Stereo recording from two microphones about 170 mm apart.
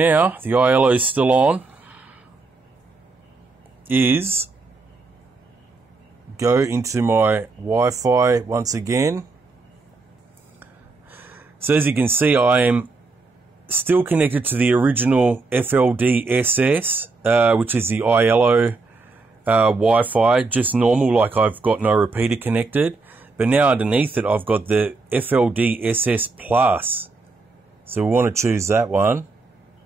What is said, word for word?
Now, the I L O is still on, is go into my Wi-Fi once again. So as you can see, I am still connected to the original F L D S S, uh, which is the I L O uh, Wi-Fi, just normal, like I've got no repeater connected. But now underneath it, I've got the F L D S S Plus. So we want to choose that one.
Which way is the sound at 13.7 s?
10° right (ahead or behind).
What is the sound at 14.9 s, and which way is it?
Speech, 10° right (ahead or behind).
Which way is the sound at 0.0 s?
10° right (ahead or behind).